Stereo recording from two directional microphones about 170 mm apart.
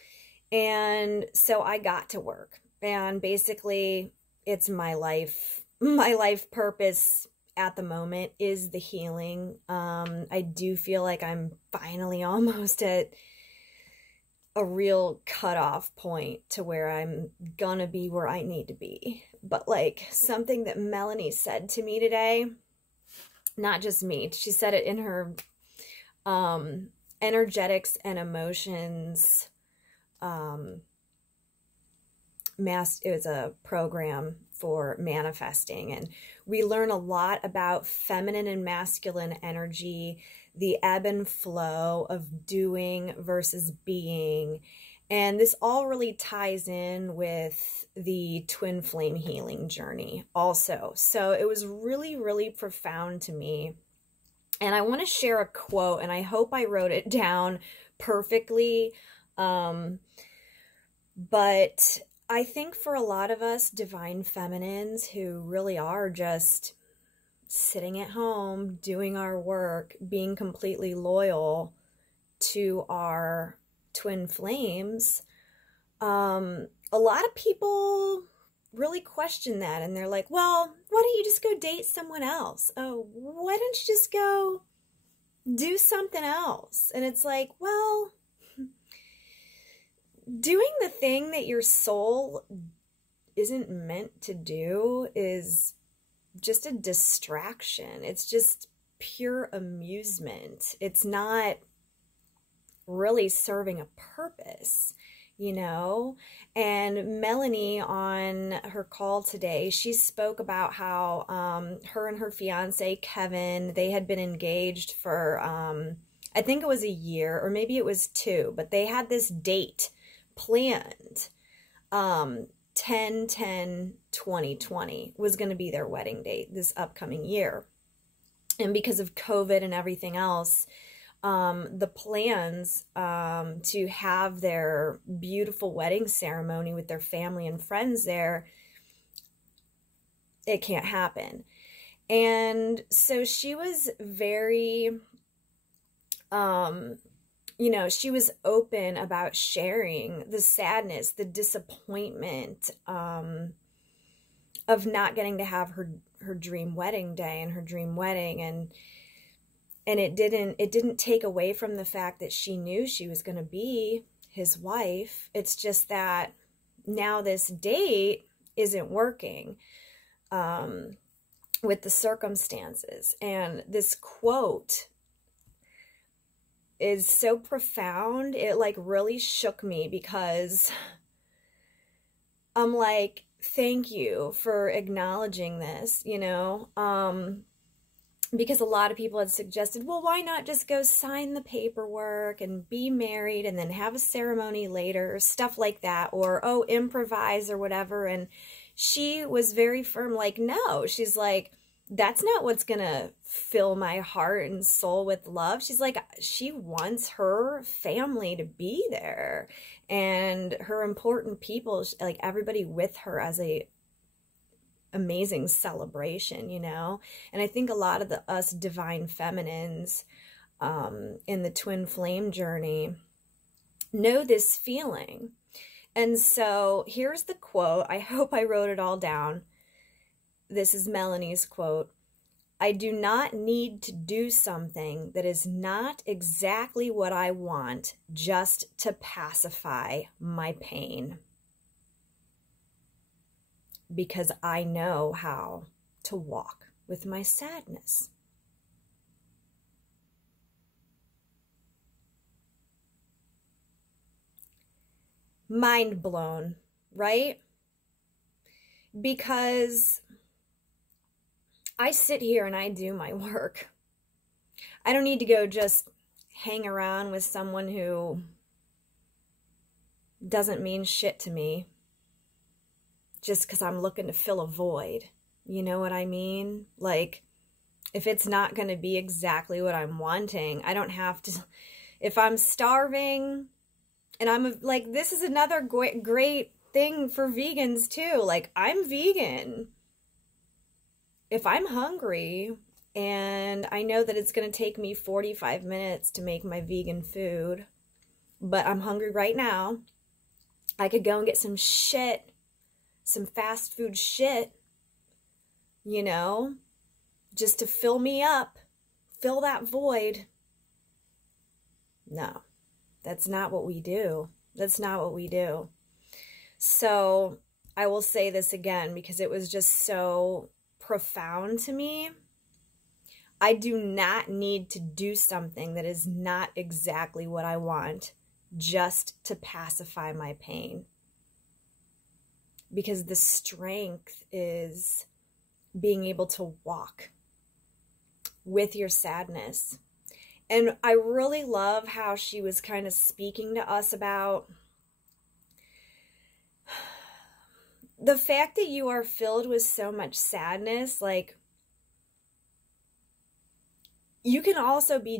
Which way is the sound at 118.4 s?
15° right (ahead or behind).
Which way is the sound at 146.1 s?
15° right (ahead or behind).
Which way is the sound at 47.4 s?
15° right (ahead or behind).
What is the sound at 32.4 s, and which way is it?
Speech, 15° right (ahead or behind).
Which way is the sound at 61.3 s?
15° right (ahead or behind).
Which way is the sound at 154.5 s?
15° right (ahead or behind).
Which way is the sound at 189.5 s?
15° right (ahead or behind).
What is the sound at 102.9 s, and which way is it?
Speech, 15° right (ahead or behind).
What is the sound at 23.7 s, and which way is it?
Speech, 15° right (ahead or behind).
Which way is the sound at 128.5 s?
15° right (ahead or behind).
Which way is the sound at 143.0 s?
15° right (ahead or behind).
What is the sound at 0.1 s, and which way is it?
Speech, 15° right (ahead or behind).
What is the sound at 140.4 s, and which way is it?
Speech, 15° right (ahead or behind).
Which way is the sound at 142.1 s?
15° right (ahead or behind).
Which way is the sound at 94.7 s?
15° right (ahead or behind).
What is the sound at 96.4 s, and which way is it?
Speech, 15° right (ahead or behind).